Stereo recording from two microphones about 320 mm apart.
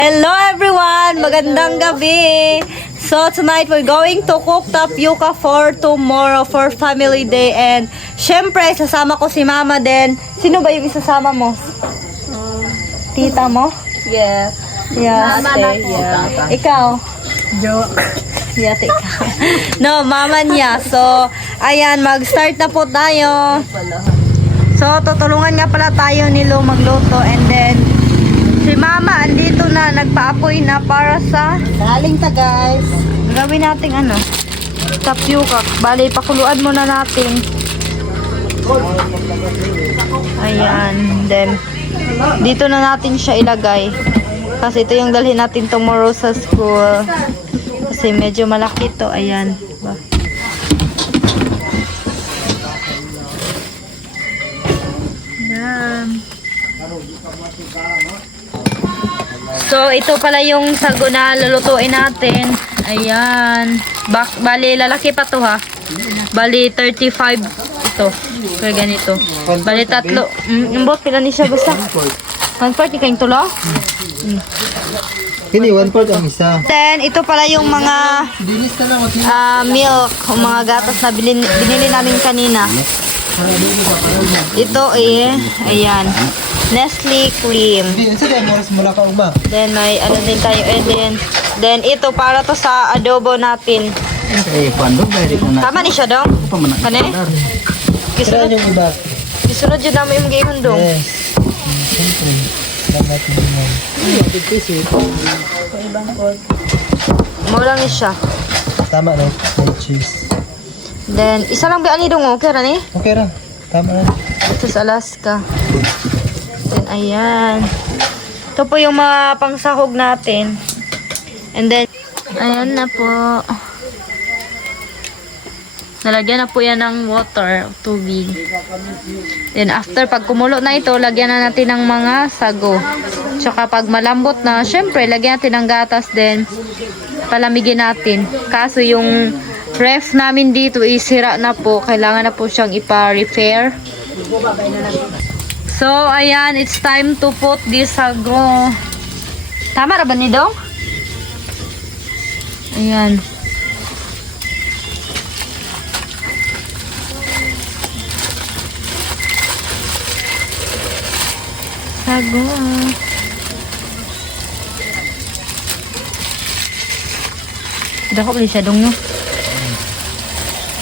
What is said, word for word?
Hello everyone! Magandang gabi! So tonight we're going to cook tapioca for tomorrow for family day, and syempre sasama ko si mama din. Sino ba yung isasama mo? Um, Tita mo? Yeah. Yeah. Mama yeah. Ikaw? Jo. Yeah, tika. No, mama niya. So, ayan, mag-start na po tayo. So, tutulungan nga pala tayo ni Lo magluto, and then si mama andito na, nagpaapoy na para sa galing ta guys. Gawin natin ano, tapioca. Bali, pakuluan muna natin. Ayan. Then, dito na natin siya ilagay. Kasi ito yung dalhin natin tomorrow sa school. Kasi medyo malaki to. Ayan. Ayan. So, ito pala yung sago na lulutuin natin. Ayan. Bak bali, lalaki pa to ha. Bali, thirty-five ito. Kaya ganito. Bali, tatlo. Mm, mbot, pila ni siya basta. one part, ikaw yung tulo? Mm. Hindi, one part ang isa. Then, ito pala yung mga uh, milk, mga gatas na binili, binili namin kanina. Ito eh, ayan. Nestle cream. Then may ano din tayo, and then then ito para to sa adobo natin. Tama ni siya dong? Kani? Kisunod yung iba. Kisunod yun namin yung gayon dong. Yes. Mula ni siya. Tama na, cheese. Then isa lang ba ani dong, okay ra ni? Okay ra. Tama na. Ito sa Alaska. Then, ayan. Ito po yung mga pangsahog natin. And then, ayan na po. Nalagyan na po yan ng water, tubig. Then, after, pag kumulo na ito, lagyan na natin ng mga sago. Tsaka pag malambot na, syempre, lagyan natin ng gatas din. Palamigin natin. Kaso yung ref namin dito is sira na po. Kailangan na po siyang ipa-repair. So, ayan, it's time to put this sago. Tama na ba ni Dong? Ayan. Sago. Dako ba siya Dong no?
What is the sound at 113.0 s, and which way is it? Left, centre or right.
Speech, left.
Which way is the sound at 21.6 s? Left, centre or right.
Centre.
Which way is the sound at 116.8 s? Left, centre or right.
Centre.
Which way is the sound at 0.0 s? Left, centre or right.
Centre.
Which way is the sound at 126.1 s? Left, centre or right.
Centre.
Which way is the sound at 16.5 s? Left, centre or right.
Centre.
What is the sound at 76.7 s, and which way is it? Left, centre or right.
Speech, centre.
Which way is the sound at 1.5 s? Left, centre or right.
Centre.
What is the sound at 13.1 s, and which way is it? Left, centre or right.
A woman's voice, centre.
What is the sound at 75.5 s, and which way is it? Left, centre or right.
Speech, right.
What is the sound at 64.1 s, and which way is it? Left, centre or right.
Speech, centre.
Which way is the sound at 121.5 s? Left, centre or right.
Centre.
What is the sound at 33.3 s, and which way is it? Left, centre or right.
Speech, centre.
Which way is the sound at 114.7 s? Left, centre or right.
Centre.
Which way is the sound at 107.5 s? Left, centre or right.
Centre.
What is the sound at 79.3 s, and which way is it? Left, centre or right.
Speech, centre.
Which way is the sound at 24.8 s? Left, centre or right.
Centre.